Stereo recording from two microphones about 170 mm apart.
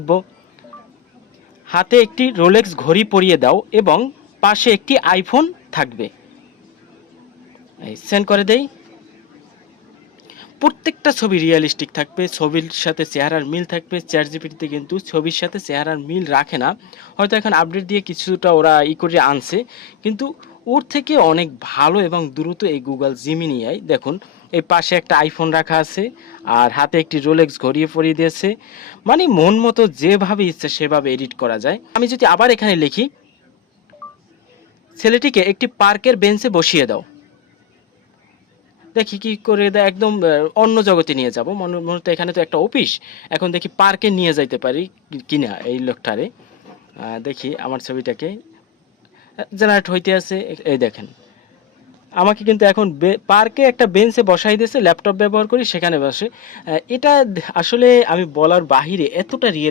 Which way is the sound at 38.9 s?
60° left (ahead or behind).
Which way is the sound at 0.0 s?
50° left (ahead or behind).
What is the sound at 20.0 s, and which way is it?
Speech, 65° left (ahead or behind).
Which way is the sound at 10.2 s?
55° left (ahead or behind).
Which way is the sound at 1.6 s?
55° left (ahead or behind).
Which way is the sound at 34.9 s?
60° left (ahead or behind).